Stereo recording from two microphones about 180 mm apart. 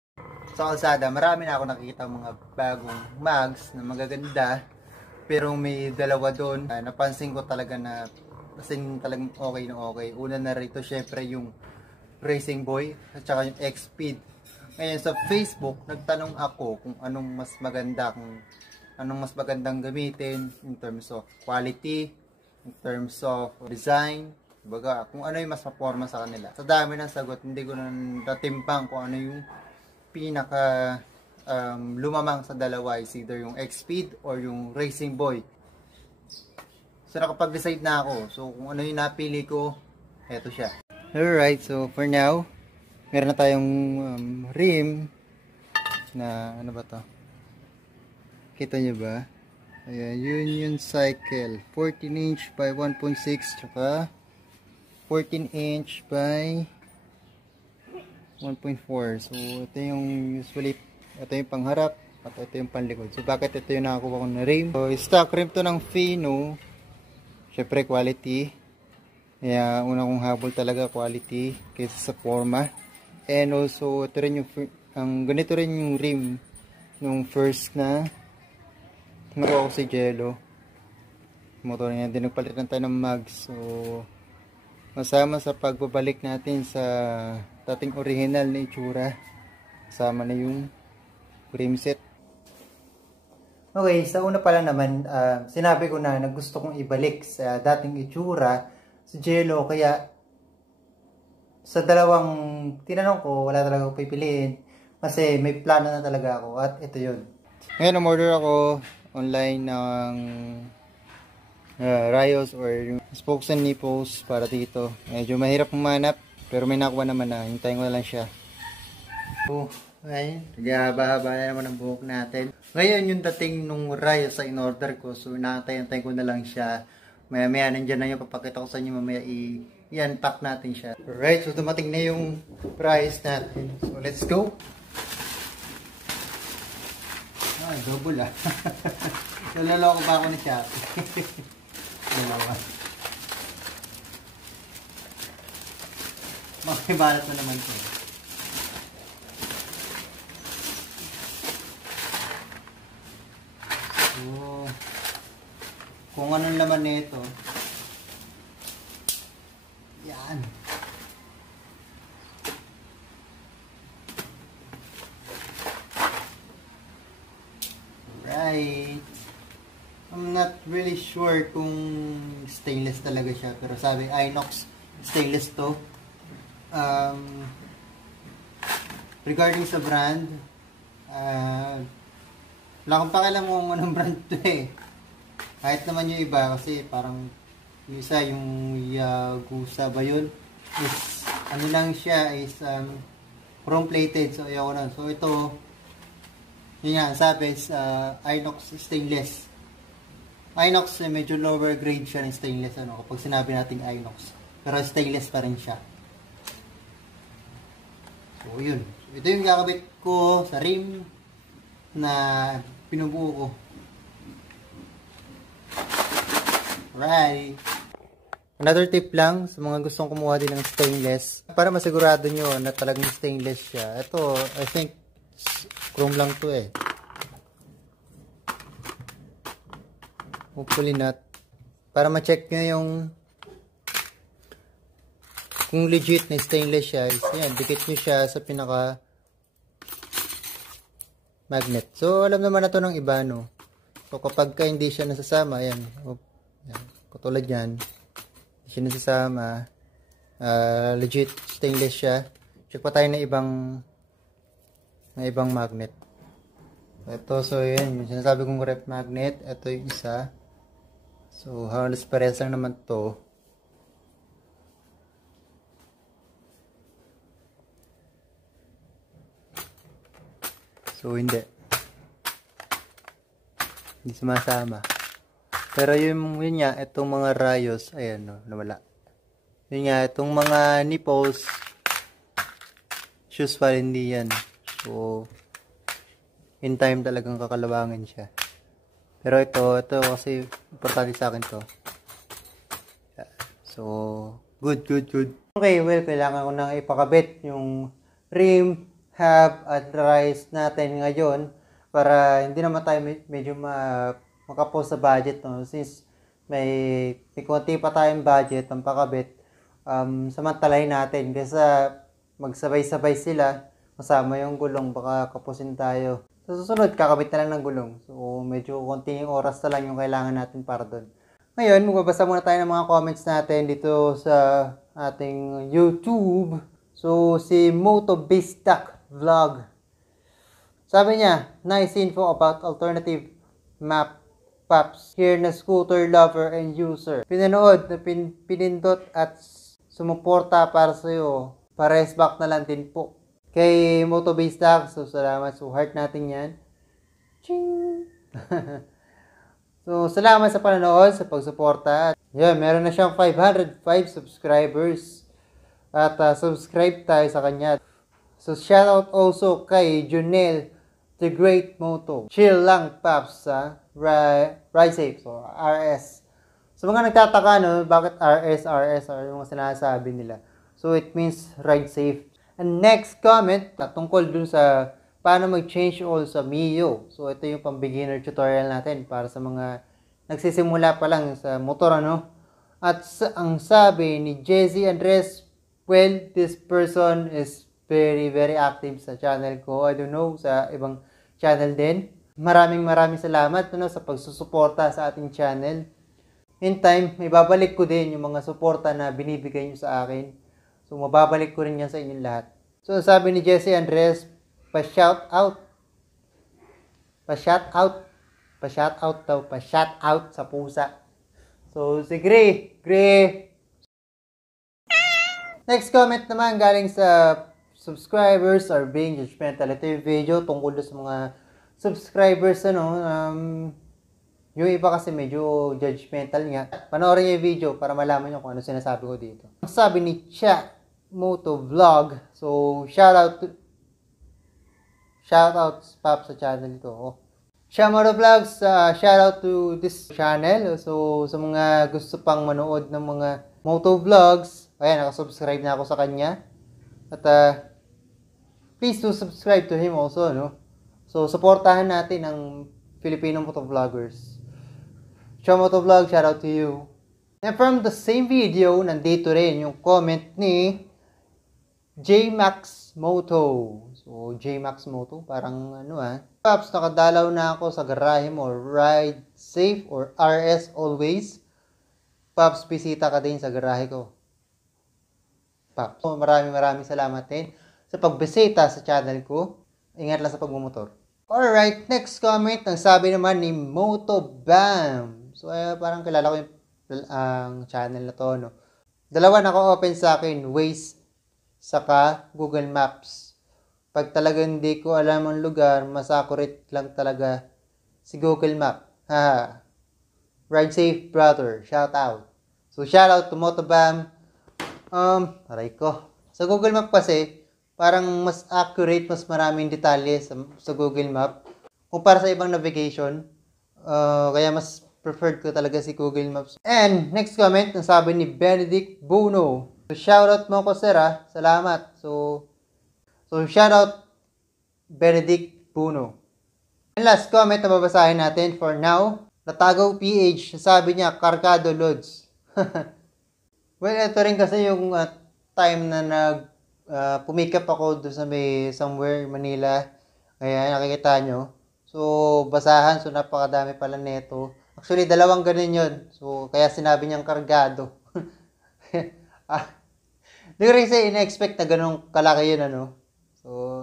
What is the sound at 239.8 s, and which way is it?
Coin, centre (ahead or behind).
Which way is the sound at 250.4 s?
30° right (ahead or behind).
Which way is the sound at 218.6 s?
10° right (ahead or behind).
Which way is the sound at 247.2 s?
20° right (ahead or behind).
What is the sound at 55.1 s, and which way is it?
Speech, 5° right (ahead or behind).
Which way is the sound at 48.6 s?
5° right (ahead or behind).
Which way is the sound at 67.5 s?
10° right (ahead or behind).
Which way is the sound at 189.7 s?
40° right (ahead or behind).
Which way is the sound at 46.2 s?
5° right (ahead or behind).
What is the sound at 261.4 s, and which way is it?
Speech, centre (ahead or behind).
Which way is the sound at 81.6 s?
5° right (ahead or behind).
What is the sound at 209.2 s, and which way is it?
Speech, 35° right (ahead or behind).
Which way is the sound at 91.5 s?
5° right (ahead or behind).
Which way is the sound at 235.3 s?
10° right (ahead or behind).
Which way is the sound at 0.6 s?
Centre (ahead or behind).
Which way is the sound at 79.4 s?
10° right (ahead or behind).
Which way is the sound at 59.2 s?
5° left (ahead or behind).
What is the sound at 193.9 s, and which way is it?
Speech, 35° right (ahead or behind).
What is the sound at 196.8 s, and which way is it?
Speech, 40° right (ahead or behind).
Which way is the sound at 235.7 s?
35° right (ahead or behind).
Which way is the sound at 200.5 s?
40° right (ahead or behind).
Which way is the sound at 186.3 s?
40° right (ahead or behind).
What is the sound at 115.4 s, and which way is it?
Speech, centre (ahead or behind).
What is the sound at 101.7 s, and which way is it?
Speech, centre (ahead or behind).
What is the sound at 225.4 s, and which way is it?
Shuffling cards, 10° right (ahead or behind).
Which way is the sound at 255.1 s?
10° right (ahead or behind).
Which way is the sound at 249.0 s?
15° right (ahead or behind).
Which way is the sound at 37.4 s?
Centre (ahead or behind).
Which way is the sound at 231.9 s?
20° right (ahead or behind).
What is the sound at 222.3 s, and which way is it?
Speech, centre (ahead or behind).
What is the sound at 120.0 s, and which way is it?
Speech, 5° left (ahead or behind).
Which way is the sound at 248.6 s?
10° right (ahead or behind).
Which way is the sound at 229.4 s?
5° left (ahead or behind).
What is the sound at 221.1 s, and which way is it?
Speech, 15° right (ahead or behind).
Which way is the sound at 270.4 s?
5° left (ahead or behind).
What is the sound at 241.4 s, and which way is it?
A man's voice, 25° right (ahead or behind).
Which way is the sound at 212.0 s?
35° right (ahead or behind).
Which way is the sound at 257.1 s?
5° right (ahead or behind).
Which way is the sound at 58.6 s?
5° right (ahead or behind).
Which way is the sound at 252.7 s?
10° right (ahead or behind).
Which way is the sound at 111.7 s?
5° right (ahead or behind).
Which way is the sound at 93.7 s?
Centre (ahead or behind).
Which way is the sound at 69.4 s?
10° right (ahead or behind).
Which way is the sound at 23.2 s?
Centre (ahead or behind).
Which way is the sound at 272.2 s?
Centre (ahead or behind).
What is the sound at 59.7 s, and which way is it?
Speech, 10° right (ahead or behind).